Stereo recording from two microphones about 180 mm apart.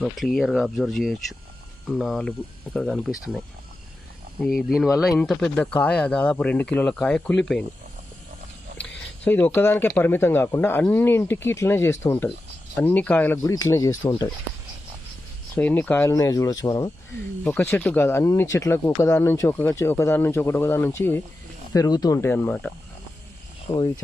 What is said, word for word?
మనం క్లియర్గా అబ్జర్వ్ చేయొచ్చు. నాలుగు ఇక్కడ కనిపిస్తున్నాయి. ఈ దీనివల్ల ఇంత పెద్ద కాయ, దాదాపు రెండు కిలోల కాయ కుళ్ళిపోయింది. సో ఇది ఒక్కదానికే పరిమితం కాకుండా అన్నింటికి ఇట్లనే చేస్తూ ఉంటుంది, అన్ని కాయలకు కూడా ఇట్లనే చేస్తూ ఉంటుంది. సో ఎన్ని కాయలు ఉన్నాయో చూడవచ్చు మనం. ఒక చెట్టు కాదు, అన్ని చెట్లకు ఒకదాని నుంచి ఒక ఒకదాని నుంచి ఒకటి ఒకదాని నుంచి పెరుగుతూ ఉంటాయి అన్నమాట. సో ఇది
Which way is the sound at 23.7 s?
30° left (ahead or behind).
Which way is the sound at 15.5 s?
10° left (ahead or behind).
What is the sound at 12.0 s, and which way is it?
Speech, 15° left (ahead or behind).